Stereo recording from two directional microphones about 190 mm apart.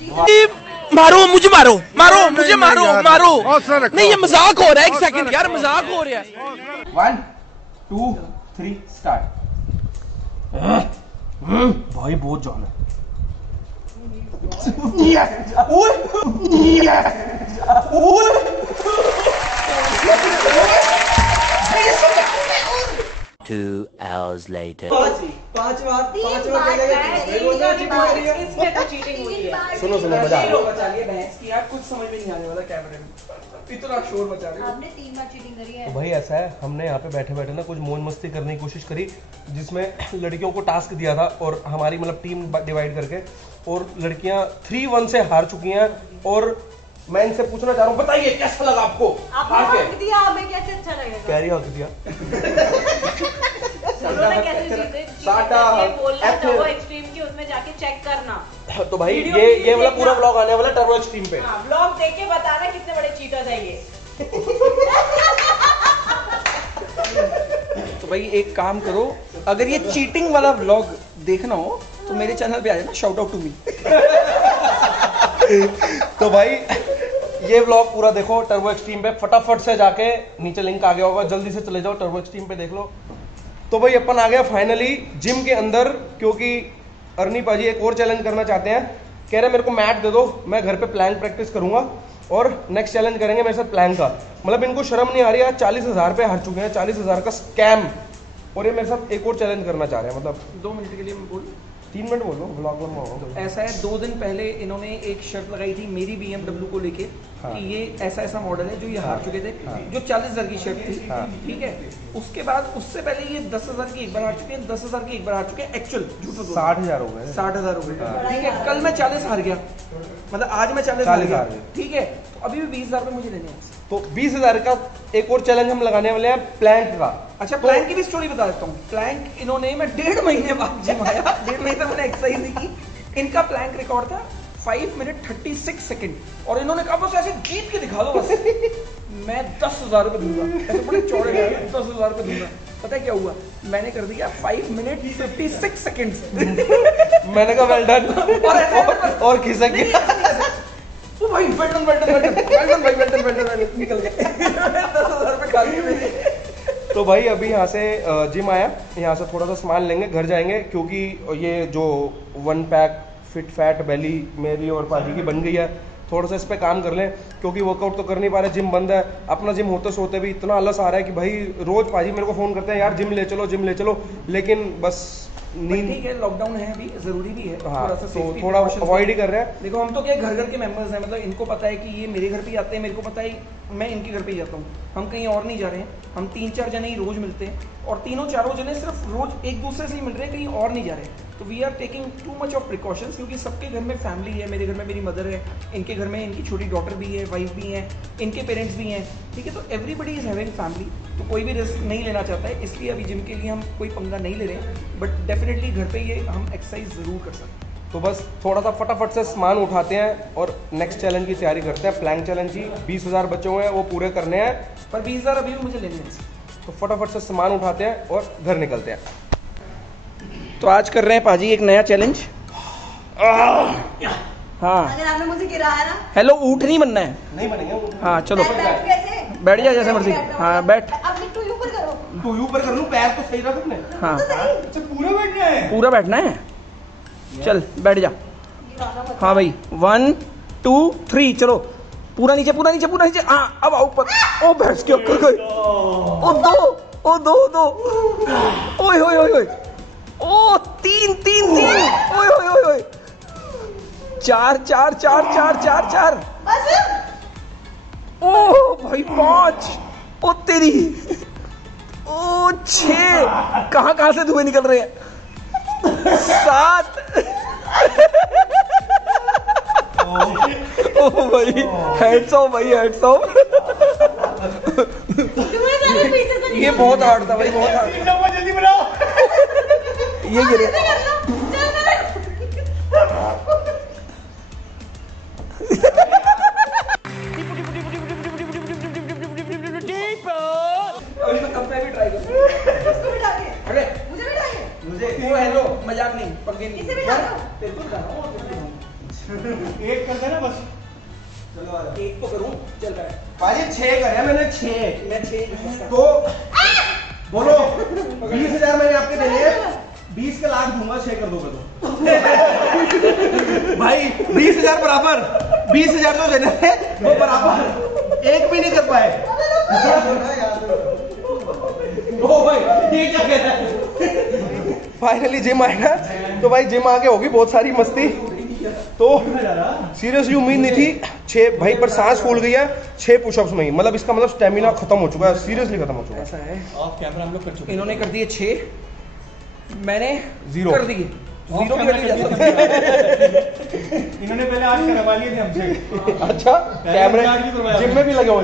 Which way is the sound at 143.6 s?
10° right (ahead or behind).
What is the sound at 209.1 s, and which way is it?
Speech, 5° left (ahead or behind).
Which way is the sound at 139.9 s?
5° right (ahead or behind).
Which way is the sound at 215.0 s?
5° right (ahead or behind).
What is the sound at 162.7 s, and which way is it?
A man's voice, 5° left (ahead or behind).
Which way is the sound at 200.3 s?
Centre (ahead or behind).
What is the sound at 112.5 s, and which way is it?
A man's voice, 10° right (ahead or behind).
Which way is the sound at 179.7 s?
10° right (ahead or behind).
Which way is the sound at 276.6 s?
Centre (ahead or behind).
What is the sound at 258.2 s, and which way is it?
A man's voice, 15° left (ahead or behind).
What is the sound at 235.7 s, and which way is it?
A man's voice, 10° right (ahead or behind).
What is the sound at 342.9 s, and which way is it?
A woman's voice, 15° right (ahead or behind).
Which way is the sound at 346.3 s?
5° right (ahead or behind).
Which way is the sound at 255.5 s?
20° left (ahead or behind).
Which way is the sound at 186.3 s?
10° right (ahead or behind).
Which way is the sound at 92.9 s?
Centre (ahead or behind).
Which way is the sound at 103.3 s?
5° right (ahead or behind).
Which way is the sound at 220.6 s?
Centre (ahead or behind).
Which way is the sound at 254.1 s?
20° left (ahead or behind).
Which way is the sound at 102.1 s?
Centre (ahead or behind).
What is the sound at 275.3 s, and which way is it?
Chuckle, 35° left (ahead or behind).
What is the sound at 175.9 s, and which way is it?
A man's voice, 10° right (ahead or behind).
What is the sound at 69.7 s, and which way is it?
A man's voice, centre (ahead or behind).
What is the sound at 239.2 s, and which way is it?
A child's voice, centre (ahead or behind).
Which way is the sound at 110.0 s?
10° right (ahead or behind).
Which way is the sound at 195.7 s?
5° right (ahead or behind).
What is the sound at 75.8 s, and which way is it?
A man's voice, centre (ahead or behind).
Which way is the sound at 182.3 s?
10° right (ahead or behind).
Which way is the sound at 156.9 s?
5° left (ahead or behind).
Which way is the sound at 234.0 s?
5° right (ahead or behind).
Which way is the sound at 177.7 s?
5° left (ahead or behind).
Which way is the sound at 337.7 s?
10° right (ahead or behind).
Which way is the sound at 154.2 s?
15° right (ahead or behind).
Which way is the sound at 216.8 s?
5° left (ahead or behind).